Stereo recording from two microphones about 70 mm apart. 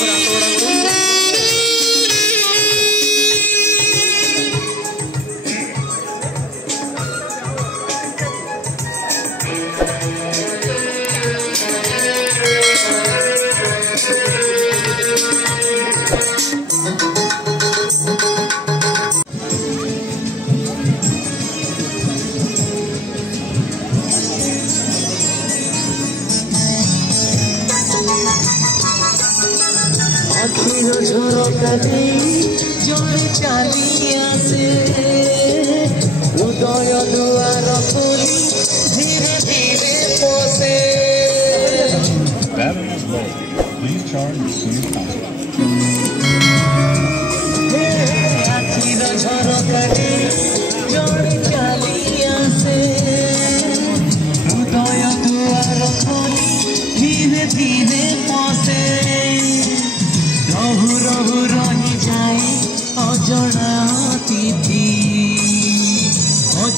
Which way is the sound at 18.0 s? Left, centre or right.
Right.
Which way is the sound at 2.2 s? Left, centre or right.
Centre.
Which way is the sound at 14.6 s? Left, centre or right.
Centre.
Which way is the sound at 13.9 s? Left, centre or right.
Right.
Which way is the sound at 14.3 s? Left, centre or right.
Right.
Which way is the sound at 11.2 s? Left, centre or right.
Centre.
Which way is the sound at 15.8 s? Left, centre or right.
Right.